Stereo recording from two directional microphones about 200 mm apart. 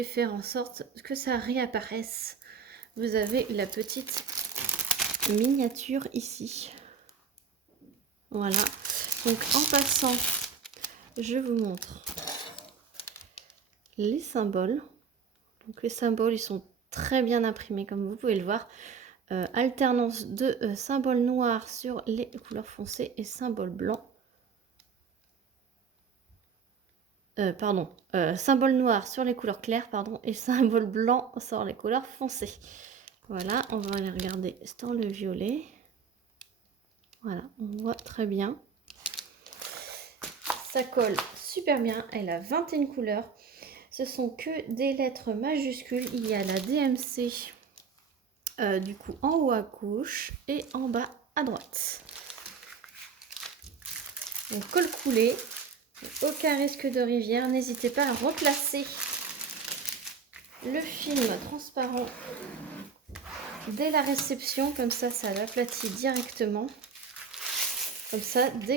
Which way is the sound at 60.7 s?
45° right (ahead or behind).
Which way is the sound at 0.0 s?
50° right (ahead or behind).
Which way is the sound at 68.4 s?
50° right (ahead or behind).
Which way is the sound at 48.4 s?
40° right (ahead or behind).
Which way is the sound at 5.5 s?
35° right (ahead or behind).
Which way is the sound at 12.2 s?
25° left (ahead or behind).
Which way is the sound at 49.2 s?
45° right (ahead or behind).